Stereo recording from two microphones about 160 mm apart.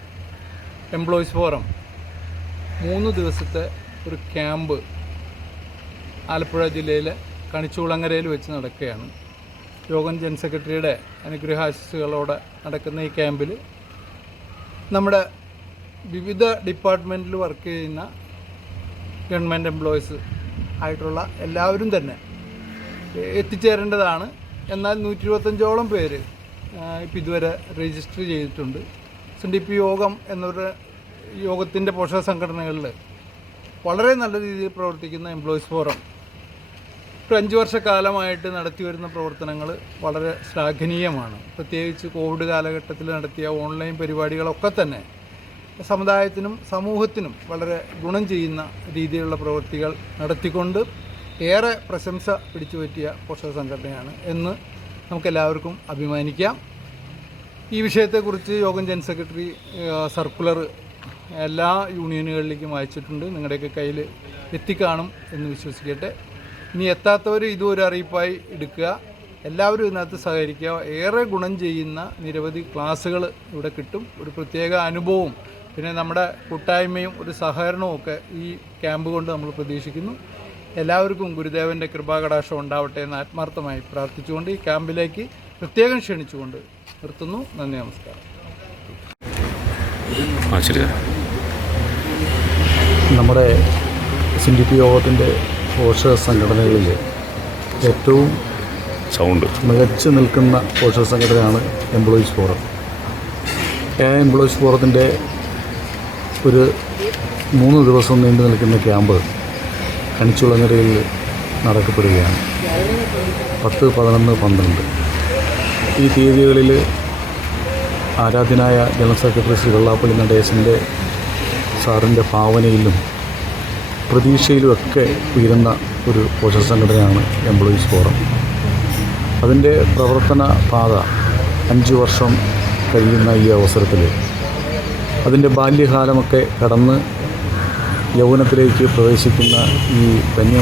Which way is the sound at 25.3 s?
15° right (ahead or behind).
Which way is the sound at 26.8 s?
10° right (ahead or behind).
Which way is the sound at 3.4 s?
Centre (ahead or behind).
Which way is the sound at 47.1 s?
10° right (ahead or behind).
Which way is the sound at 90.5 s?
5° right (ahead or behind).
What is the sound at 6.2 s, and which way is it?
Speech, centre (ahead or behind).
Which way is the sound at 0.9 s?
Centre (ahead or behind).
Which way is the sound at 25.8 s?
Centre (ahead or behind).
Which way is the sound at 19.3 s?
5° right (ahead or behind).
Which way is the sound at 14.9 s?
5° right (ahead or behind).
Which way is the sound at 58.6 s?
15° right (ahead or behind).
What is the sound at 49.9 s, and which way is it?
A man's voice, 5° right (ahead or behind).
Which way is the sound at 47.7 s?
Centre (ahead or behind).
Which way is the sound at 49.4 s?
15° right (ahead or behind).